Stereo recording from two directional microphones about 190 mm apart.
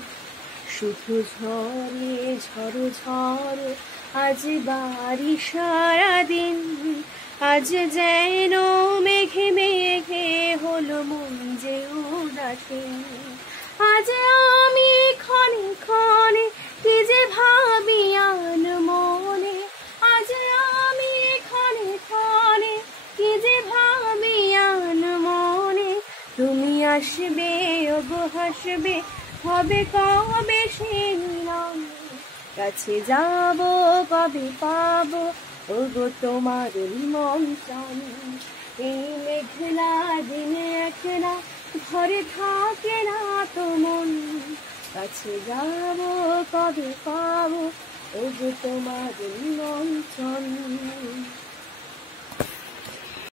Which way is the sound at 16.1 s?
15° left (ahead or behind).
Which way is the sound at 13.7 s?
15° left (ahead or behind).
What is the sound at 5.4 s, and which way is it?
Music, centre (ahead or behind).